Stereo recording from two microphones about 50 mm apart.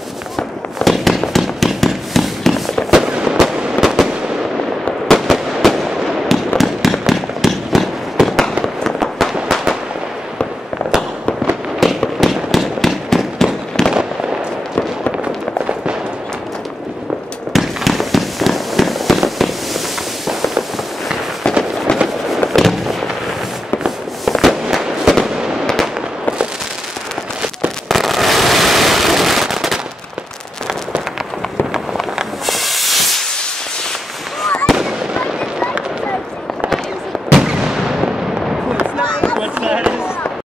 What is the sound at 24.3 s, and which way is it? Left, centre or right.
Fireworks, centre.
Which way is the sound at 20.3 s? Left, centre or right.
Centre.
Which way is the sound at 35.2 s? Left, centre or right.
Left.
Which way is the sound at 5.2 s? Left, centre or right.
Centre.